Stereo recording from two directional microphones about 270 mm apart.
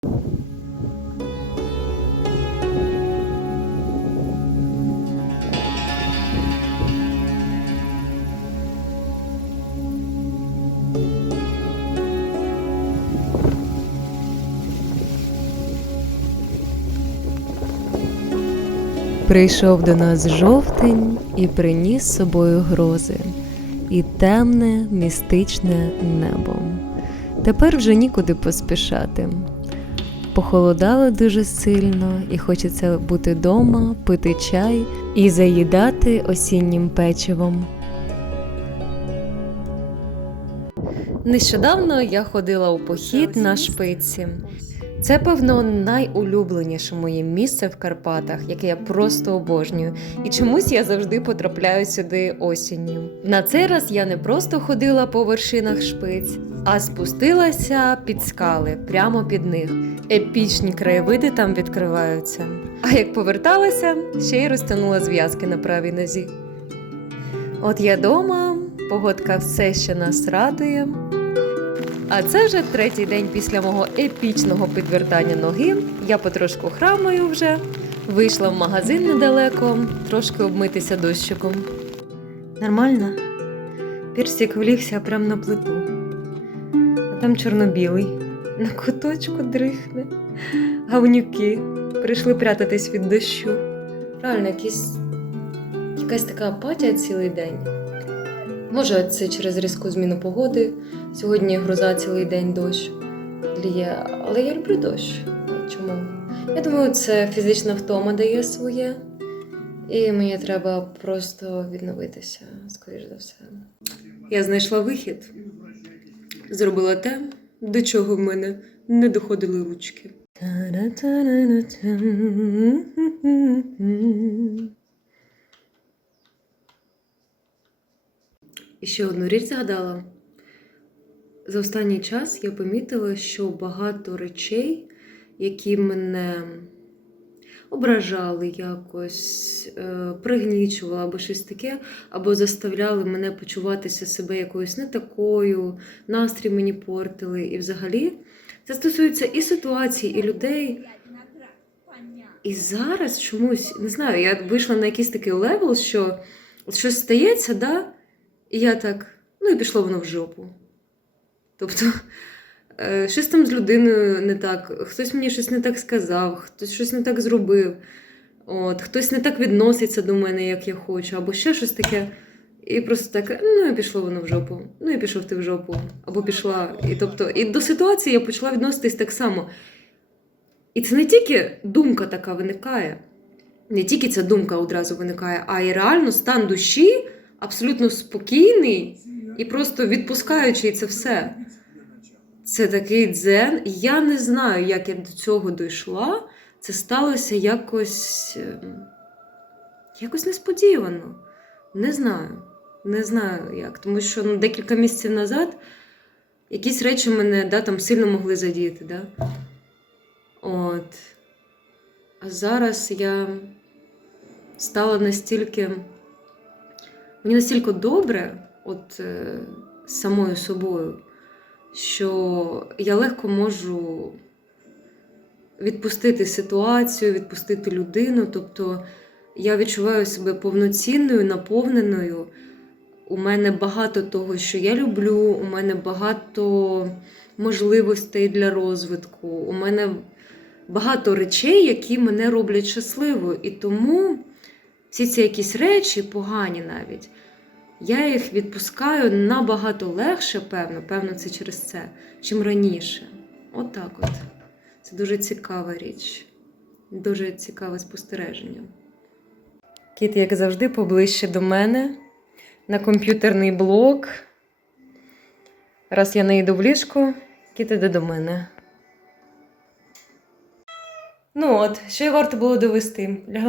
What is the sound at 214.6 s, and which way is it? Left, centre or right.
Speech, centre.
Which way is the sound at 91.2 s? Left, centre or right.
Centre.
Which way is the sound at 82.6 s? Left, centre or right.
Centre.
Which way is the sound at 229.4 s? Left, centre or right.
Centre.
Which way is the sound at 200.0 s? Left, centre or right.
Centre.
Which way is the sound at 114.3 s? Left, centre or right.
Centre.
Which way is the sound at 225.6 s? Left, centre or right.
Centre.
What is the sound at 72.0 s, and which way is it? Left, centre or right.
Speech, right.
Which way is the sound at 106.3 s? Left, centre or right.
Centre.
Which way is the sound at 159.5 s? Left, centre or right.
Centre.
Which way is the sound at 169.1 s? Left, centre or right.
Centre.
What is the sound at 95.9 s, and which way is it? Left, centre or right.
Speech, centre.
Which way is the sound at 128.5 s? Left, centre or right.
Centre.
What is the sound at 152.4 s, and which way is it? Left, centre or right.
A woman's voice, centre.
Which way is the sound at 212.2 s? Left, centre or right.
Centre.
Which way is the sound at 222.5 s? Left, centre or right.
Centre.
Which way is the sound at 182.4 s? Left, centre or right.
Centre.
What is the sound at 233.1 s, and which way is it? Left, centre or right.
A man's voice, centre.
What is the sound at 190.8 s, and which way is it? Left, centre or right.
A woman's voice, left.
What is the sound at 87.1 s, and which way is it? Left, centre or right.
A woman's voice, centre.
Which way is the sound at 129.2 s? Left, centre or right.
Centre.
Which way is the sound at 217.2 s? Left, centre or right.
Centre.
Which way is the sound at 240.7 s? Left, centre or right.
Centre.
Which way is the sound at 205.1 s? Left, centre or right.
Centre.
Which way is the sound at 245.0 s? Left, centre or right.
Centre.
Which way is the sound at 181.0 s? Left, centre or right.
Centre.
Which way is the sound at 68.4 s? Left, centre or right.
Right.